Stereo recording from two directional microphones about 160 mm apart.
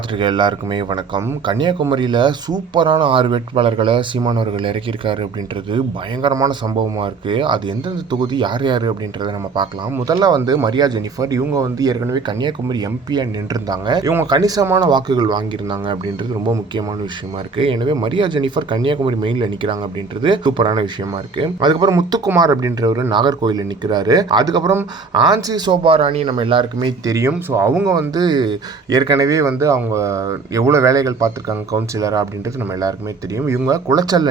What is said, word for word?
எல்லாருக்குமே வணக்கம். கன்னியாகுமரியில் சூப்பரான ஆறு வேட்பாளர்களை சீமானவர்கள் இறக்கியிருக்காரு அப்படின்றது பயங்கரமான சம்பவமாக இருக்குது. அது எந்தெந்த தொகுதி யார் யார் அப்படின்றத நம்ம பார்க்கலாம். முதல்ல வந்து மரியா ஜெனிஃபர், இவங்க வந்து ஏற்கனவே கன்னியாகுமரி எம்பியாக நின்றுருந்தாங்க. இவங்க கணிசமான வாக்குகள் வாங்கியிருந்தாங்க அப்படின்றது ரொம்ப முக்கியமான விஷயமா இருக்குது. எனவே மரியா ஜெனிஃபர் கன்னியாகுமரி மெயினில் நிற்கிறாங்க அப்படின்றது சூப்பரான விஷயமா இருக்குது. அதுக்கப்புறம் முத்துக்குமார் அப்படின்றவர் நாகர்கோயிலில் நிற்கிறாரு. அதுக்கப்புறம் ஆன்சி சோபாராணி நம்ம எல்லாருக்குமே தெரியும். ஸோ அவங்க வந்து ஏற்கனவே வந்து அவங்க எவ்வளோ வேலைகள் பார்த்துருக்காங்க கவுன்சிலராக அப்படின்றது நம்ம எல்லாருக்குமே தெரியும். இவங்க குளச்சல்ல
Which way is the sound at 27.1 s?
20° right (ahead or behind).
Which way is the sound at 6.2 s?
25° right (ahead or behind).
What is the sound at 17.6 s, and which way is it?
Speech, 30° right (ahead or behind).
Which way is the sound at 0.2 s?
30° right (ahead or behind).